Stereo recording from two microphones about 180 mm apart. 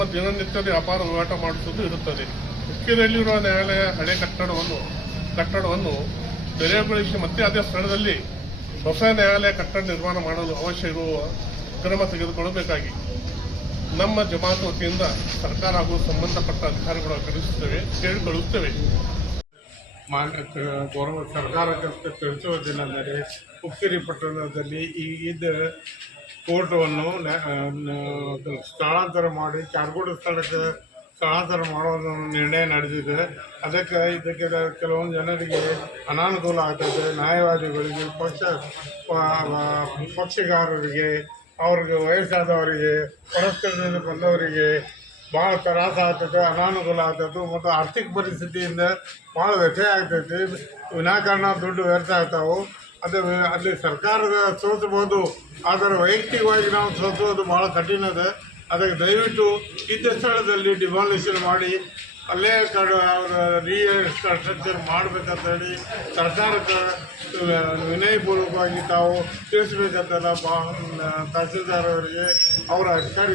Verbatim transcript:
ದಿನನಿತ್ಯದ ವ್ಯಾಪಾರ ಹೋರಾಟ ಮಾಡಿಸುವುದು ಇರುತ್ತದೆ. ಮುಖ್ಯದಲ್ಲಿರುವ ನ್ಯಾಯಾಲಯ ಹಳೆ ಕಟ್ಟಡವನ್ನು ಕಟ್ಟಡವನ್ನು ತೆರವುಗೊಳಿಸಿ ಮತ್ತೆ ಅದೇ ಸ್ಥಳದಲ್ಲಿ ಹೊಸ ನ್ಯಾಯಾಲಯ ಕಟ್ಟಡ ನಿರ್ಮಾಣ ಮಾಡಲು ಅವಶ್ಯ ಇರುವ ಕ್ರಮ ತೆಗೆದುಕೊಳ್ಳಬೇಕಾಗಿ ನಮ್ಮ ಜಮಾತ್ ವತಿಯಿಂದ ಸರ್ಕಾರ ಹಾಗೂ ಸಂಬಂಧಪಟ್ಟ ಅಧಿಕಾರಿಗಳು ತಿಳಿಸುತ್ತೇವೆ ಕೇಳಿಕೊಳ್ಳುತ್ತೇವೆ. ಗೌರವ ಸರ್ಕಾರಕ್ಕೆ ತಿಳಿಸುವುದೇನೆಂದರೆ ಹುಕ್ಕೇರಿ ಪಟ್ಟಣದಲ್ಲಿ ಈ ಇದ್ದ ಕೋರ್ಟನ್ನು ಸ್ಥಳಾಂತರ ಮಾಡಿ ಚಾರ್ಗೋಡು ಸ್ಥಳಕ್ಕೆ ಸ್ಥಳಾಂತರ ಮಾಡುವ ನಿರ್ಣಯ ನಡೆದಿದೆ. ಅದಕ್ಕೆ ಇದಕ್ಕೆ ಕೆಲವೊಂದು ಜನರಿಗೆ ಅನಾನುಕೂಲ ಆಗ್ತದೆ. ನ್ಯಾಯವಾದಿಗಳಿಗೆ, ಪಕ್ಷ ಪಕ್ಷಗಾರರಿಗೆ, ಅವ್ರಿಗೆ ವಯಸ್ಸಾದವರಿಗೆ, ಪರಸ್ಪರದಿಂದ ಬಂದವರಿಗೆ ಭಾಳ ತ್ರಾಸ ಆಗ್ತದೆ, ಅನಾನುಕೂಲ ಆಗ್ತದೆ ಮತ್ತು ಆರ್ಥಿಕ ಪರಿಸ್ಥಿತಿಯಿಂದ ಭಾಳ ವ್ಯತ್ಯಯ ಆಗ್ತೈತಿ. ವಿನಾಕಾರಣ ದುಡ್ಡು ವ್ಯರ್ಥ ಆಗ್ತಾವೆ. ಅದು ಅಲ್ಲಿ ಸರ್ಕಾರದ ಸೋಸಬಹುದು, ಆದರೆ ವೈಯಕ್ತಿಕವಾಗಿ ನಾವು ಸೋಸೋದು ಭಾಳ ಕಠಿಣ ಇದೆ. ಅದಕ್ಕೆ ದಯವಿಟ್ಟು ಇದ್ದ ಸ್ಥಳದಲ್ಲಿ ಡಿಮಾಲಿಷನ್ ಮಾಡಿ ಅಲ್ಲೇ ಕಡೆ ಅವರ ರೀಸ್ಟ್ರಕ್ಚರ್ ಮಾಡಬೇಕಂತೇಳಿ ಸರ್ಕಾರಕ್ಕೆ ವಿನಯಪೂರ್ವಕವಾಗಿ ತಾವು ತಿಳಿಸ್ಬೇಕಂತೆಲ್ಲ ಬಾ ತಹಸೀಲ್ದಾರ್ ಅವರಿಗೆ ಅವರ ಅಧಿಕಾರಿ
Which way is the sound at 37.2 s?
30° right (ahead or behind).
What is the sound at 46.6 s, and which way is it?
A man's voice, 30° right (ahead or behind).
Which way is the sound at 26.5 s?
35° right (ahead or behind).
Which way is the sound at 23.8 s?
35° right (ahead or behind).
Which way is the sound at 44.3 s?
60° right (ahead or behind).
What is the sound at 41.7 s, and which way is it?
A man's voice, 60° right (ahead or behind).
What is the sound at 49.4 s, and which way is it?
A man's voice, 10° right (ahead or behind).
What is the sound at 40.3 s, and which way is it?
Speech, 40° right (ahead or behind).